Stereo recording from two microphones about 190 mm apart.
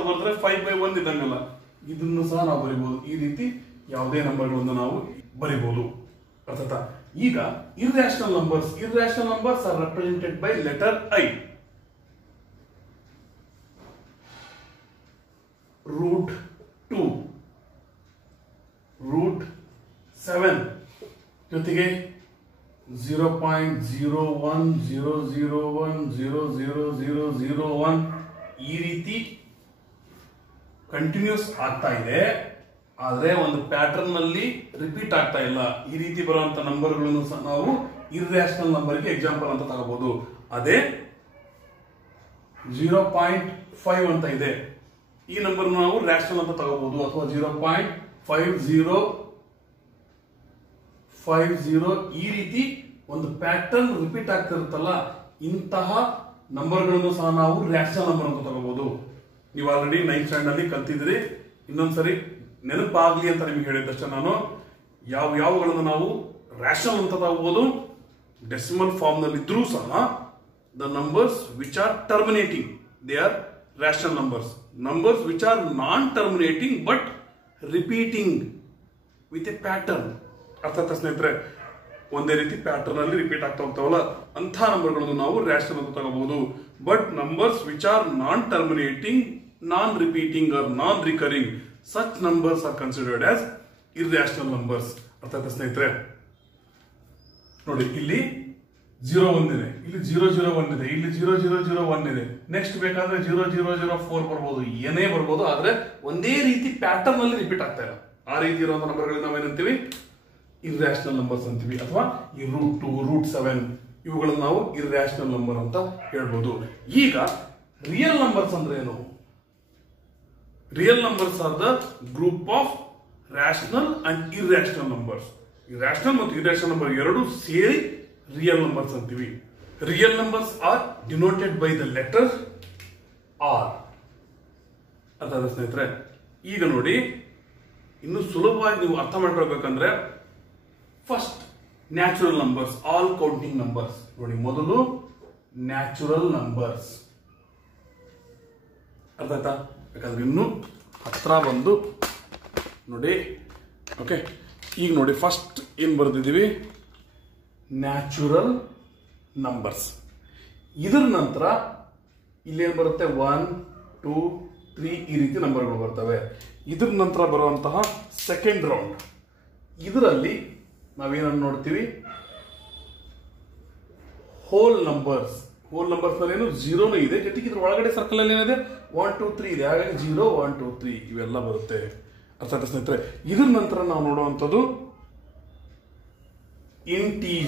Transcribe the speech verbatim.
ಬರೆದ್ರೆ five by one ಇದ್ದಂಗಲ್ಲ, ಇದನ್ನು ಸಹ ನಾವು ಬರಿಬಹುದು. ಈ ರೀತಿ ಯಾವುದೇ ನಂಬರ್ಗಳನ್ನು ನಾವು ಬರಿಬಹುದು. ಅರ್ಥಾತ್ ಈಗ irrational numbers irrational numbers are represented by letter I. Root two, root seven, ಜೊತೆಗೆ zero point zero one zero zero one zero zero zero zero one ಈ ರೀತಿ ಕಂಟಿನ್ಯೂಸ್ ಆಗ್ತಾ ಇದೆ. ಆದ್ರೆ ಒಂದು ಪ್ಯಾಟರ್ನ್ ನಲ್ಲಿ ರಿಪೀಟ್ ಆಗ್ತಾ ಇಲ್ಲ. ಈ ರೀತಿ ಬರುವಂತ ನಂಬರ್ಗಳನ್ನು ಸಹ ನಾವು ಇರ್ರಾಷನಲ್ ನಂಬರ್ಗೆ ಎಕ್ಸಾಂಪಲ್ ಅಂತ ತಗೋಬಹುದು. ಅದೇ ಝೀರೋ ಪಾಯಿಂಟ್ ಫೈವ್ ಅಂತ ಇದೆ, ಈ ನಂಬರ್ ನಾವು ರ್ಯಾಷನಲ್ ಅಂತ ತಗೋಬಹುದು. ಅಥವಾ zero point five zero five zero ಈ ರೀತಿ ಒಂದು ಪ್ಯಾಟರ್ನ್ ರಿಪೀಟ್ ಆಗ್ತಿರುತ್ತಲ್ಲ, ಇಂತಹ ನಂಬರ್ಗಳನ್ನು ಸಹ ನಾವು ರ್ಯಾಷನಲ್ ನಂಬರ್ ಅಂತ ತಗೋಬಹುದು. ನೀವು ಆಲ್ರೆಡಿ ನೈನ್ತ್ ಸ್ಟ್ಯಾಂಡರ್ಡ್ ಅಲ್ಲಿ ಕಲ್ತಿದ್ರಿ. ಇನ್ನೊಂದ್ಸರಿ ನೆನಪಾಗ್ಲಿ ಅಂತ ನಿಮ್ಗೆ ಹೇಳಿದಷ್ಟೇ ನಾನು. ಯಾವ ಯಾವಗಳನ್ನು ನಾವು ರ್ಯಾಷನಲ್ ಅಂತ ತಗೋಬಹುದು, ಡೆಸಿಮಲ್ ಫಾರ್ಮ್ ನಲ್ಲಿ ಇದ್ರೂ ಸಹ the numbers which are terminating they are rational numbers. Numbers which are non terminating but repeating with A pattern. ಅರ್ಥಾತ್ ಸ್ನೇಹಿತರೆ, ಒಂದೇ ರೀತಿ ಪ್ಯಾಟರ್ನ್ ಅಲ್ಲಿ ರಿಪೀಟ್ ಆಗ್ತಾ ಹೋಗ್ತಾವಲ್ಲ, ಅಂಥ ನಂಬರ್ಗಳನ್ನು ನಾವು ರ್ಯಾಷನಲ್ ಅಂತ ತಗೋಬಹುದು. But numbers which are non terminating, non repeating R non recurring, such numbers are considered as irrational numbers. ಅರ್ಥಾತ್ ಸ್ನೇಹಿತರೆ ನೋಡಿ, ಇಲ್ಲಿ ಜೀರೋ ಒಂದಿದೆ, ಇಲ್ಲಿ ಜೀರೋ ಜೀರೋ ಒನ್ ಇದೆ, ಇಲ್ಲಿ ಜೀರೋ ಜೀರೋ ಜೀರೋ ಒನ್ ಇದೆ. ನೆಕ್ಸ್ಟ್ ಬೇಕಾದ್ರೆ ಜೀರೋ ಜೀರೋ ಜೀರೋ ಫೋರ್ ಬರ್ಬೋದು, ಏನೇ ಬರ್ಬೋದು. ಆದ್ರೆ ಒಂದೇ ರೀತಿ ಪ್ಯಾಟರ್ನ್ ಅಲ್ಲಿ ರಿಪೀಟ್ ಆಗ್ತಾ ಇಲ್ಲ. ಆ ರೀತಿ ಇರುವಂತಹ ನಂಬರ್ಗಳನ್ನ ನಾವೇನಂತೀವಿ, ಇರ್ರಾಷನಲ್ ನಂಬರ್ಸ್ ಅಂತೀವಿ. ಅಥವಾ ಈ ರೂಟ್ ಟು, ರೂಟ್ ಸೆವೆನ್ ಇವುಗಳನ್ನು ನಾವು ಇರ್ರಾಷನಲ್ ನಂಬರ್ ಅಂತ ಹೇಳ್ಬೋದು. ಈಗ ರಿಯಲ್ ನಂಬರ್ಸ್ ಅಂದ್ರೆ ಏನು? Real numbers are the group of rational and irrational numbers. Irrational ಮತ್ತು irrational number ಎರಡು ಸೇರಿ real numbers ಅಂತೀವಿ. Real numbers are denoted by the letter R. ಅರ್ಥಾತ್ ಸ್ನೇಹಿತರೆ, ಈಗ ನೋಡಿ, ಇನ್ನು ಸುಲಭವಾಗಿ ನೀವು ಅರ್ಥ ಮಾಡ್ಕೊಳ್ಬೇಕಂದ್ರೆ first natural numbers, all counting numbers. ನೋಡಿ, ಮೊದಲು ನ್ಯಾಚುರಲ್ ನಂಬರ್ಸ್. ಅರ್ಥ ಆಯ್ತಾ? ಯಾಕಂದ್ರೆ ಇನ್ನು ಹತ್ರ ಬಂದು ನೋಡಿ. ಓಕೆ, ಈಗ ನೋಡಿ, ಫಸ್ಟ್ ಏನ್ ಬರೆದಿದ್ದೀವಿ, ನ್ಯಾಚುರಲ್ ನಂಬರ್ಸ್. ಇದರ ನಂತರ ಇಲ್ಲೇನು ಬರುತ್ತೆ, ಒನ್ ಟೂ ತ್ರೀ ಈ ರೀತಿ ನಂಬರ್ಗಳು ಬರ್ತವೆ. ಇದ್ರ ನಂತರ ಬರುವಂತಹ ಸೆಕೆಂಡ್ ರೌಂಡ್, ಇದರಲ್ಲಿ ನಾವೇನನ್ನು ನೋಡ್ತೀವಿ, ಹೋಲ್ ನಂಬರ್ಸ್. ಹೋಲ್ ನಂಬರ್ಸ್ ನಲ್ಲಿ ಏನು, ಜೀರೋನು ಇದೆ, ಜೊತೆಗೆ ಇದ್ರ ಒಳಗಡೆ ಸರ್ಕಲ್ ಅಲ್ಲಿ ಏನಿದೆ, ಒನ್ ಟೂ ತ್ರೀ ಇದೆ. ಹಾಗಾಗಿ ಜೀರೋ ಒನ್ ಟೂ ತ್ರೀ ಇವೆಲ್ಲ ಬರುತ್ತೆ. ಅರ್ಥಾತ್ ಸ್ನೇಹಿತರೆ, ಇದ್ರ ನಂತರ ನಾವು ನೋಡುವಂಥದ್ದು ಇಂಟೀಜರ್.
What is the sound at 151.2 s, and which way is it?
Speech, 20° right (ahead or behind).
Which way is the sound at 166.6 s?
25° right (ahead or behind).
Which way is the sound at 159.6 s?
30° right (ahead or behind).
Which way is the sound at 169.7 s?
5° right (ahead or behind).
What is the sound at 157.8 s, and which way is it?
A man's voice, 10° right (ahead or behind).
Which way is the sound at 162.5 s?
5° right (ahead or behind).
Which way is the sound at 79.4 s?
Centre (ahead or behind).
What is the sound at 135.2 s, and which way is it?
A man's voice, 10° right (ahead or behind).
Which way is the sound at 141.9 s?
10° right (ahead or behind).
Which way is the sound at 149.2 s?
10° right (ahead or behind).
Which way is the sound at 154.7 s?
25° right (ahead or behind).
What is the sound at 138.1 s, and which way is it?
A man's voice, 5° right (ahead or behind).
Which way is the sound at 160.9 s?
10° right (ahead or behind).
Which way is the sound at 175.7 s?
25° right (ahead or behind).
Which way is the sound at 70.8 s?
Centre (ahead or behind).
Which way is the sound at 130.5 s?
5° right (ahead or behind).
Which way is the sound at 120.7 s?
10° right (ahead or behind).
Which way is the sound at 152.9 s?
20° right (ahead or behind).